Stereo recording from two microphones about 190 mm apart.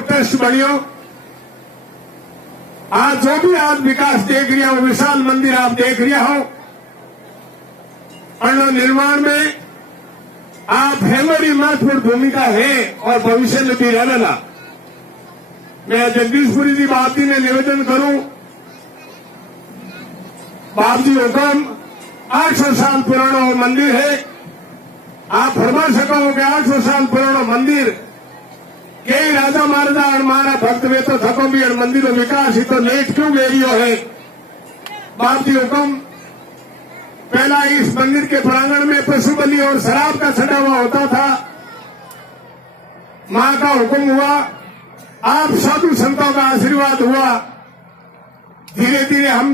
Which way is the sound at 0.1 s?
15° right (ahead or behind).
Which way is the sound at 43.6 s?
15° right (ahead or behind).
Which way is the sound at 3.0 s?
15° right (ahead or behind).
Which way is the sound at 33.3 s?
20° right (ahead or behind).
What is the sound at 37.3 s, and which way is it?
A man's voice, 15° right (ahead or behind).